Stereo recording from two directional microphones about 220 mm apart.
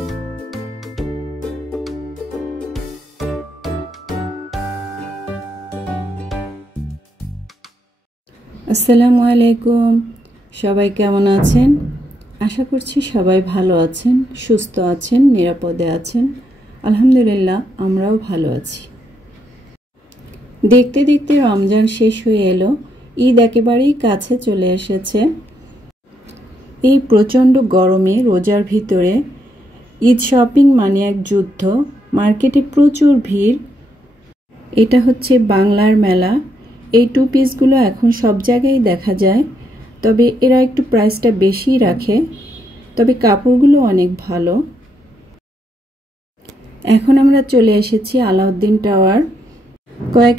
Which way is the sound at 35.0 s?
45° right (ahead or behind).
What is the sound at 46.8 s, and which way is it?
A woman's voice, 50° right (ahead or behind).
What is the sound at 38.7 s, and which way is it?
A woman's voice, 40° right (ahead or behind).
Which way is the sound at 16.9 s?
50° right (ahead or behind).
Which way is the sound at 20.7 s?
60° right (ahead or behind).